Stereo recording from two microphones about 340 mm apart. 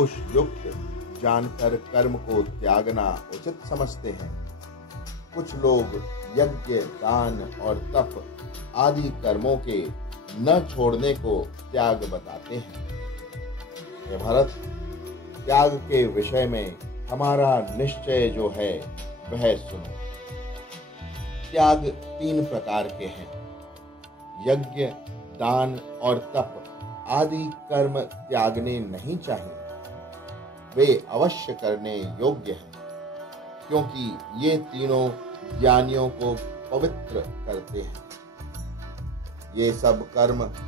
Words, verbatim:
दोष युक्त जानकर कर्म को त्यागना उचित समझते हैं। कुछ लोग यज्ञ, दान और तप आदि कर्मों के न छोड़ने को त्याग बताते हैं। हे भरत, त्याग के विषय में हमारा निश्चय जो है वह सुनो। त्याग तीन प्रकार के हैं। यज्ञ, दान और तप आदि कर्म त्यागने नहीं चाहिए, वे अवश्य करने योग्य हैं, क्योंकि ये तीनों ज्ञानियों को पवित्र करते हैं। ये सब कर्म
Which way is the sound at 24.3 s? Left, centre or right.
Centre.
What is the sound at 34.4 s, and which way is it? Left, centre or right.
Speech, centre.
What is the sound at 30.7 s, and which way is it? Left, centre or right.
Speech, centre.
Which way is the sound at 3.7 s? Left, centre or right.
Centre.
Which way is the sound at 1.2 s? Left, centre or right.
Left.